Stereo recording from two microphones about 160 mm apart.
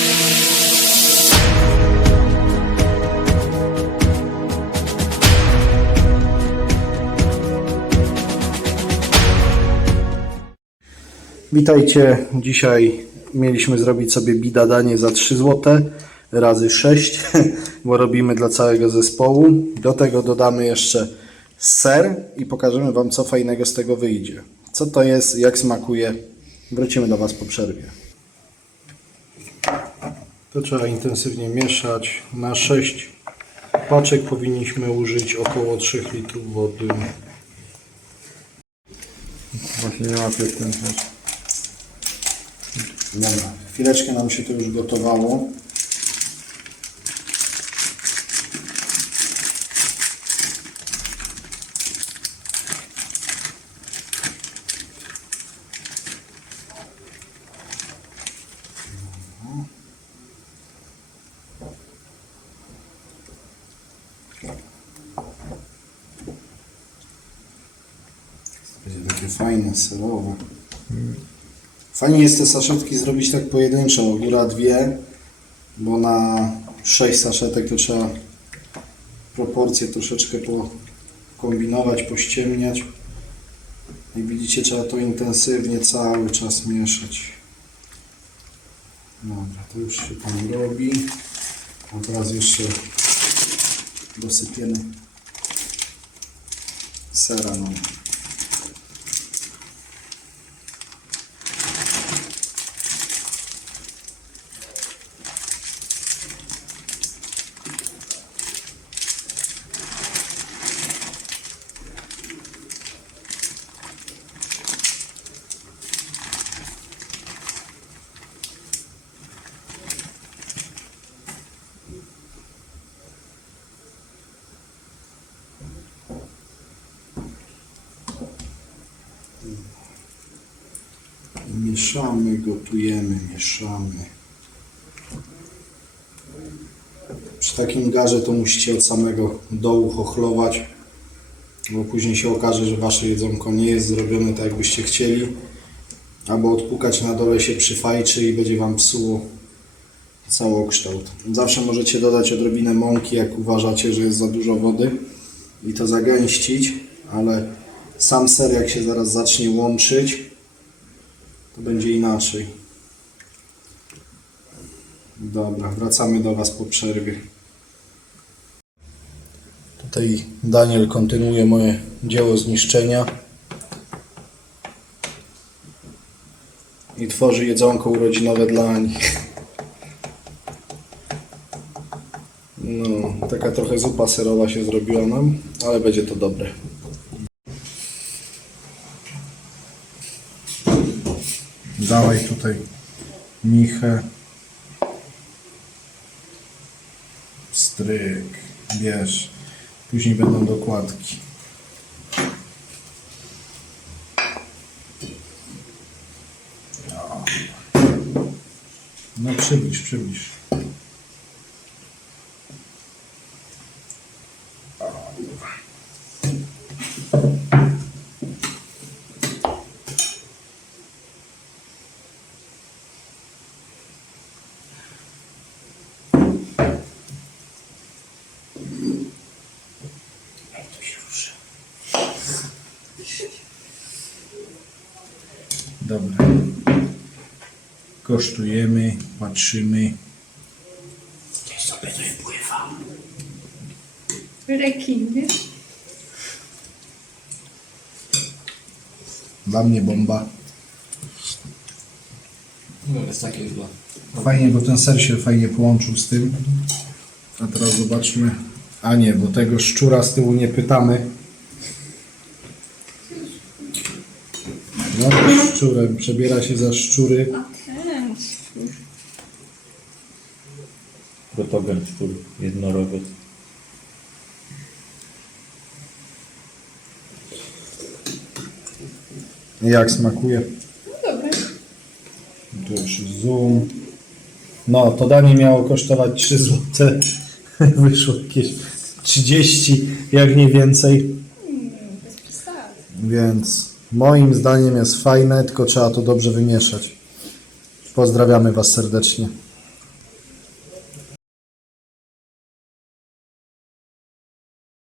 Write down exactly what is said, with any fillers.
Witajcie. Dzisiaj mieliśmy zrobić sobie bidadanie za trzy złote razy sześć, bo robimy dla całego zespołu. Do tego dodamy jeszcze ser i pokażemy Wam, co fajnego z tego wyjdzie. Co to jest, jak smakuje. Wrócimy do Was po przerwie. To trzeba intensywnie mieszać. Na sześć paczek powinniśmy użyć około trzech litrów wody. Właśnie nie łapię ten rzecz. Dobra, chwileczkę nam się to już gotowało. Będzie takie fajne, serowe. Fajnie jest te saszetki zrobić tak pojedynczo, góra dwie, bo na sześć saszetek to trzeba proporcje troszeczkę pokombinować, pościemniać. Jak widzicie, trzeba to intensywnie cały czas mieszać. Dobra, to już się tam robi. A teraz jeszcze dosypiemy sera. No. Mieszamy, gotujemy, mieszamy. Przy takim garze to musicie od samego dołu chochlować, bo później się okaże, że Wasze jedzonko nie jest zrobione tak, jakbyście chcieli, albo odpukać na dole się przyfajczy i będzie Wam psuło całokształt. Zawsze możecie dodać odrobinę mąki, jak uważacie, że jest za dużo wody i to zagęścić, ale sam ser, jak się zaraz zacznie łączyć, to będzie inaczej. Dobra, wracamy do Was po przerwie. Tutaj Daniel kontynuuje moje dzieło zniszczenia i tworzy jedzonko urodzinowe dla Ani. No, taka trochę zupa serowa się zrobiła nam, ale będzie to dobre. Dawaj tutaj michę. Stryk, bierz. Później będą dokładki. No przybliż, przybliż. Dobra. Kosztujemy, patrzymy. Gdzieś sobie to pływa. Rekin, wiesz? Dla mnie bomba. No jest takie zła. Fajnie, bo ten ser się fajnie połączył z tym. A teraz zobaczmy. A nie, bo tego szczura z tyłu nie pytamy. No, szczurem, przebiera się za szczury. Protogen szczur, jednorożec. Jak smakuje? Dobre. Tu już zoom. No, to danie miało kosztować trzy złote. Wyszło jakieś trzydzieści, jak nie więcej. Bez przesady. Więc moim zdaniem jest fajne, tylko trzeba to dobrze wymieszać. Pozdrawiamy Was serdecznie.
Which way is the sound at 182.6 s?
Centre (ahead or behind).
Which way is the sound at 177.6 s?
Centre (ahead or behind).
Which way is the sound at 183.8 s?
5° left (ahead or behind).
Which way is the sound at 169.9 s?
20° left (ahead or behind).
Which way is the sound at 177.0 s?
Centre (ahead or behind).